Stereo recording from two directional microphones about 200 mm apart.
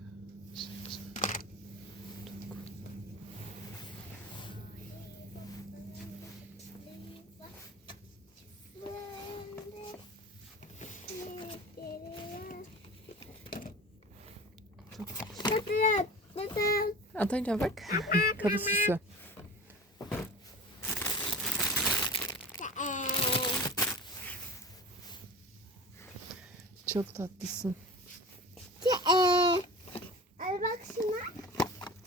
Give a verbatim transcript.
Atayla bak. Kapısısı. Çok tatlısın. Al bak şuna.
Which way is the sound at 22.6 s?
40° left (ahead or behind).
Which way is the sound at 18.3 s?
10° right (ahead or behind).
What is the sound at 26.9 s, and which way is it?
Speech, 15° right (ahead or behind).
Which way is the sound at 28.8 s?
20° right (ahead or behind).